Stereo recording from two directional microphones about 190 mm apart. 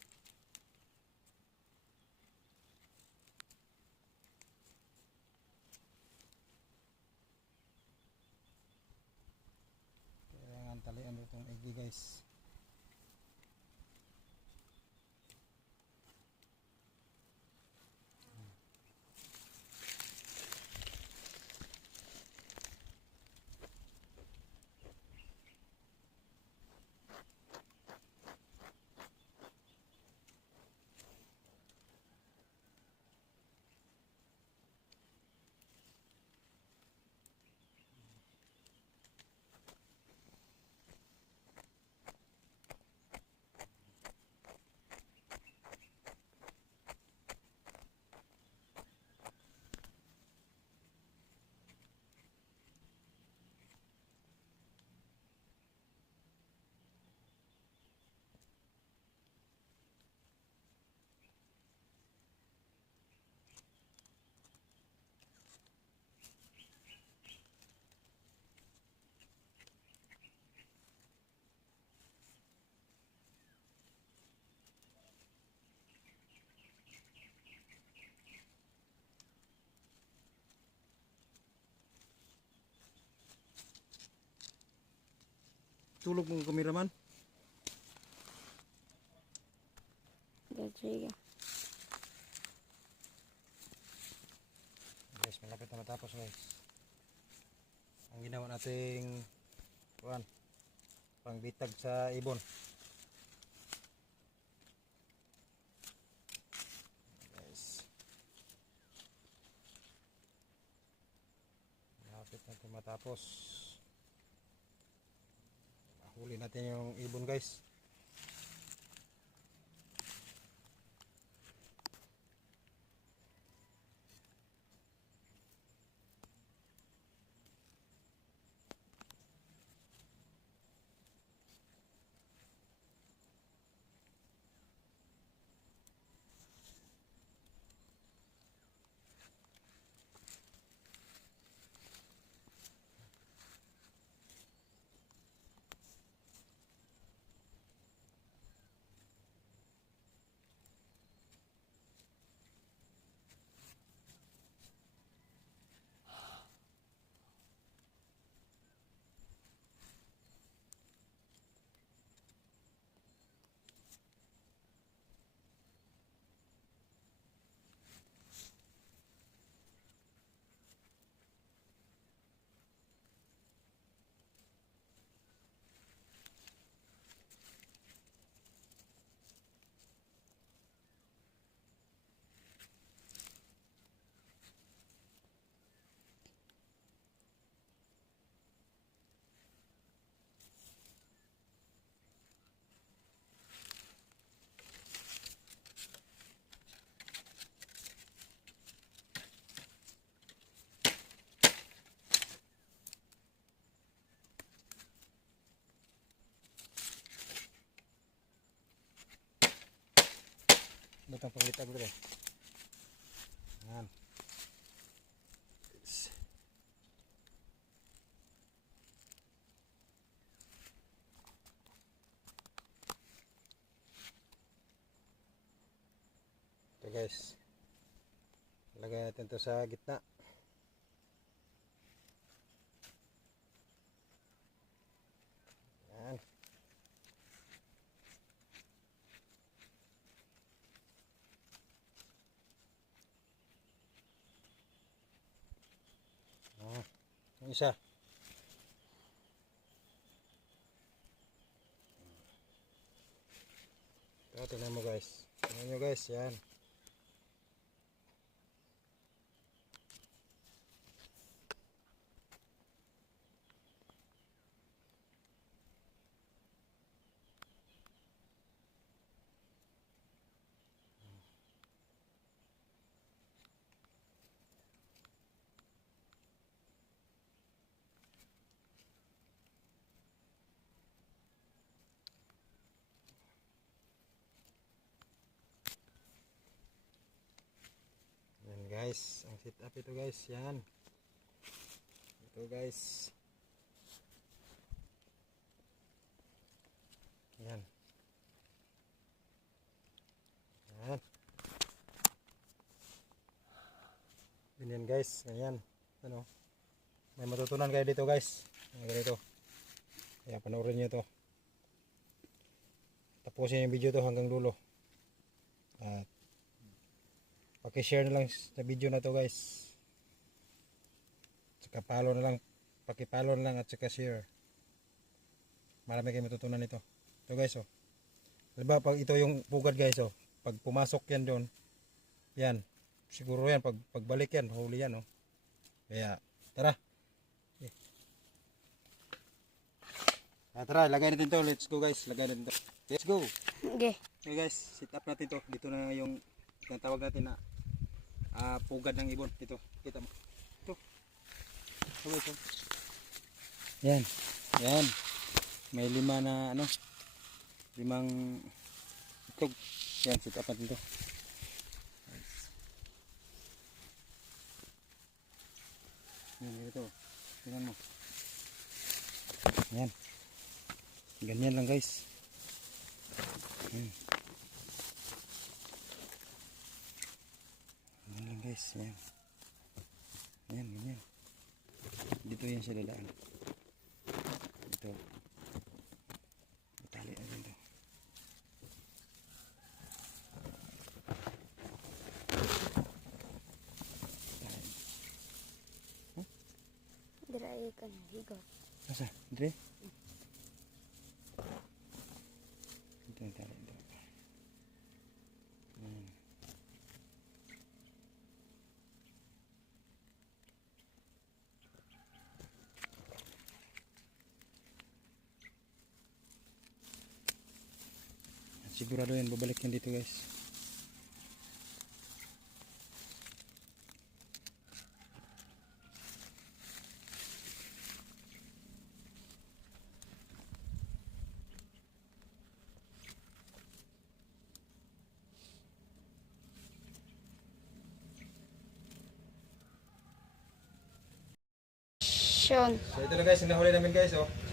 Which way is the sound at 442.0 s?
Centre (ahead or behind).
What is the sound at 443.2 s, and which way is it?
A man's voice, 20° right (ahead or behind).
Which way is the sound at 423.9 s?
10° right (ahead or behind).